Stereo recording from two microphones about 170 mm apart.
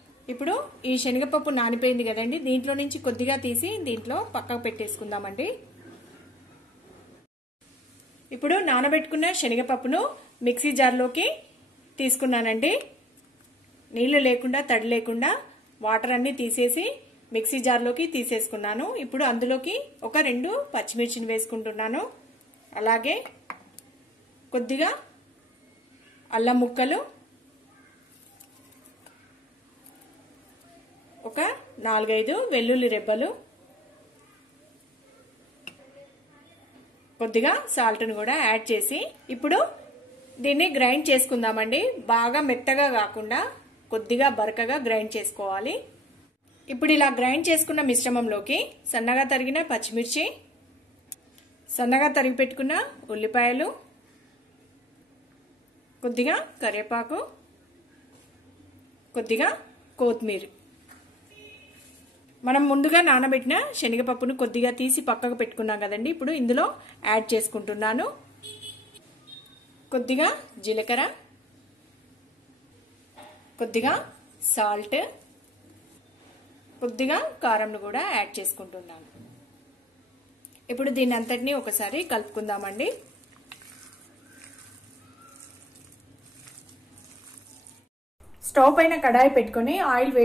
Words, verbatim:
ఇప్పుడు ఈ శనగపప్పు నానిపోయింది కదండి, దీంట్లో నుంచి కొద్దిగా తీసి దీంట్లో పక్కకు పెట్టేసుకుందామండి. ఇప్పుడు నానబెట్టుకున్న శనగపప్పును మిక్సీ జార్లోకి తీసుకున్నానండి. నీళ్లు లేకుండా తడి లేకుండా వాటర్ అన్ని తీసేసి మిక్సీ జార్లోకి తీసేసుకున్నాను. ఇప్పుడు అందులోకి ఒక రెండు పచ్చిమిర్చిని వేసుకుంటున్నాను. అలాగే కొద్దిగా అల్లం ముక్కలు, ఒక నాలుగైదు వెల్లుల్లి రెబ్బలు, కొద్దిగా సాల్ట్ను కూడా యాడ్ చేసి ఇప్పుడు దీన్ని గ్రైండ్ చేసుకుందామండి. బాగా మెత్తగా కాకుండా కొద్దిగా బరకగా గ్రైండ్ చేసుకోవాలి. ఇప్పుడు ఇలా గ్రైండ్ చేసుకున్న మిశ్రమంలోకి సన్నగా తరిగిన పచ్చిమిర్చి, సన్నగా తరిగి పెట్టుకున్న ఉల్లిపాయలు, కొద్దిగా కరివేపాకు, కొద్దిగా కొత్తిమీర, మనం ముందుగా నానబెట్టిన శనగపప్పును కొద్దిగా తీసి పక్కకు పెట్టుకున్నాం కదండి, ఇప్పుడు ఇందులో యాడ్ చేసుకుంటున్నాను. కొద్దిగా జీలకర్ర, కొద్దిగా సాల్ట్, కొద్దిగా కారంను కూడా యాడ్ చేసుకుంటున్నాను. ఇప్పుడు దీని అంతటినీ ఒకసారి కలుపుకుందామండి. స్టవ్ పైన కడాయి పెట్టుకొని ఆయిల్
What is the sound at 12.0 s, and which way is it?
Speech, 40° left (ahead or behind).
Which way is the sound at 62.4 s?
45° left (ahead or behind).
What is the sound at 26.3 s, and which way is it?
A woman's voice, 40° left (ahead or behind).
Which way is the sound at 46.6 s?
45° left (ahead or behind).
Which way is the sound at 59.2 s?
45° left (ahead or behind).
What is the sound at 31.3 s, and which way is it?
A woman's voice, 40° left (ahead or behind).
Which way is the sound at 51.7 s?
40° left (ahead or behind).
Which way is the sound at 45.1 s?
30° left (ahead or behind).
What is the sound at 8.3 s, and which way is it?
A woman's voice, 45° left (ahead or behind).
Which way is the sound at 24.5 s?
40° left (ahead or behind).